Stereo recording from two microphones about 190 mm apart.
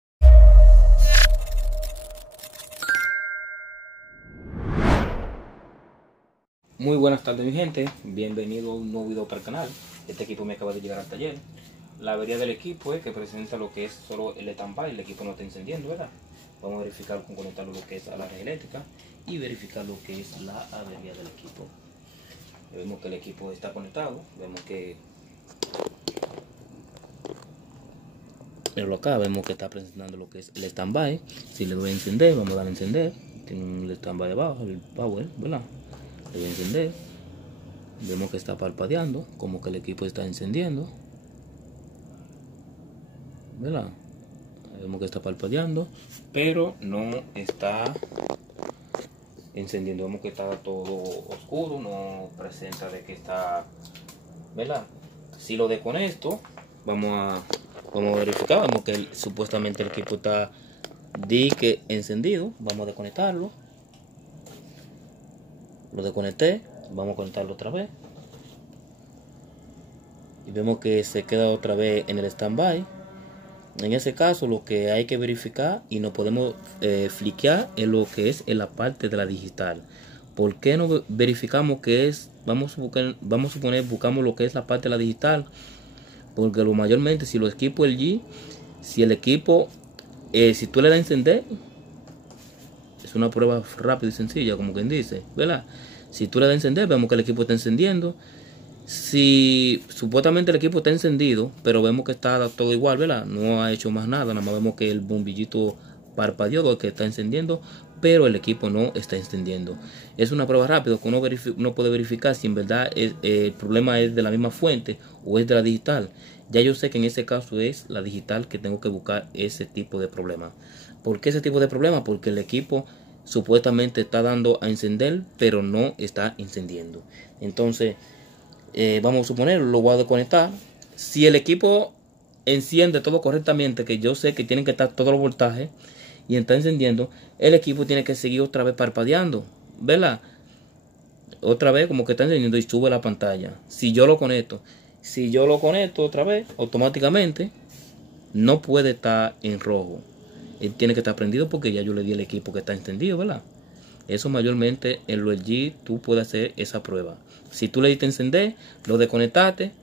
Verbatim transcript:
Muy buenas tardes mi gente, bienvenido a un nuevo video para el canal. Este equipo me acaba de llegar al taller. La avería del equipo es que presenta lo que es solo el stand-by, el equipo no está encendiendo, ¿verdad? Vamos a verificar con conectarlo lo que es a la red eléctrica y verificar lo que es la avería del equipo. Vemos que el equipo está conectado, vemos que pero acá vemos que está presentando lo que es el stand-by. Si le doy a encender, vamos a darle a encender. Tiene un stand-by debajo, el power, ¿verdad? Le voy a encender. Vemos que está parpadeando, como que el equipo está encendiendo, ¿verdad? Vemos que está parpadeando, pero no está encendiendo. Vemos que está todo oscuro, no presenta de que está, ¿verdad? Si lo desconecto, vamos a, vamos a verificar. Vemos que el, supuestamente el equipo está dique encendido. Vamos a desconectarlo. Lo desconecté, vamos a conectarlo otra vez y vemos que se queda otra vez en el standby. En ese caso lo que hay que verificar y no podemos eh, fliquear es lo que es en la parte de la digital. ¿Por qué no verificamos que es? Vamos a, buscar, vamos a suponer buscamos lo que es la parte de la digital, porque lo mayormente si los equipos L G, si el equipo eh, si tú le das a encender, es una prueba rápida y sencilla, como quien dice, ¿verdad? Si tú le das a encender, vemos que el equipo está encendiendo. Si supuestamente el equipo está encendido, pero vemos que está todo igual, ¿verdad? No ha hecho más nada, nada más vemos que el bombillito parpadeó que está encendiendo, pero el equipo no está encendiendo. Es una prueba rápida que uno, uno puede verificar si en verdad es, eh, el problema es de la misma fuente o es de la digital. Ya yo sé que en ese caso es la digital que tengo que buscar ese tipo de problema. ¿Por qué ese tipo de problema? Porque el equipo supuestamente está dando a encender, pero no está encendiendo. Entonces, eh, vamos a suponer, lo voy a desconectar. Si el equipo enciende todo correctamente, que yo sé que tienen que estar todos los voltajes y está encendiendo, el equipo tiene que seguir otra vez parpadeando, ¿verdad? Otra vez como que está encendiendo y sube la pantalla. Si yo lo conecto, si yo lo conecto otra vez, automáticamente no puede estar en rojo. Él tiene que estar prendido porque ya yo le di el equipo que está encendido, ¿verdad? Eso mayormente en lo L G tú puedes hacer esa prueba. Si tú le diste a encender, lo desconectaste,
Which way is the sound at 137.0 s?
60° right (ahead or behind).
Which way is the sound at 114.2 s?
60° right (ahead or behind).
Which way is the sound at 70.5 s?
45° right (ahead or behind).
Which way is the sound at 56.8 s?
60° right (ahead or behind).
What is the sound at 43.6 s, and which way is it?
Speech, 55° right (ahead or behind).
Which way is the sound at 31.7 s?
60° right (ahead or behind).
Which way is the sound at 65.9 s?
50° right (ahead or behind).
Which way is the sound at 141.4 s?
60° right (ahead or behind).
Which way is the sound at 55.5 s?
25° right (ahead or behind).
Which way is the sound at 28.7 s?
45° right (ahead or behind).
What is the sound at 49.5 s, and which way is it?
Speech, 60° right (ahead or behind).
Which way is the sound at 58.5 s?
35° right (ahead or behind).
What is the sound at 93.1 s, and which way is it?
Speech, 60° right (ahead or behind).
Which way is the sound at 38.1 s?
65° right (ahead or behind).